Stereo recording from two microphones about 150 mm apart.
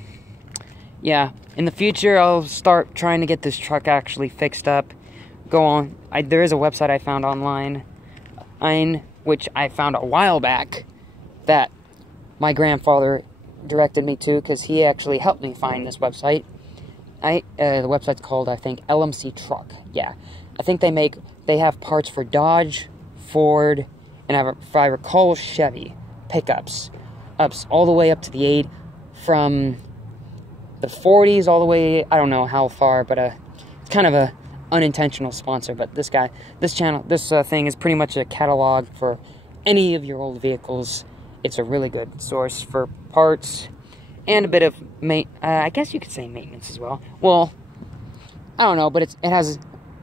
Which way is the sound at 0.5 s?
15° right (ahead or behind).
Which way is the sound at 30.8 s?
45° right (ahead or behind).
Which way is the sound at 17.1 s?
20° right (ahead or behind).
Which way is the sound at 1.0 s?
15° right (ahead or behind).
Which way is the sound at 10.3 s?
25° right (ahead or behind).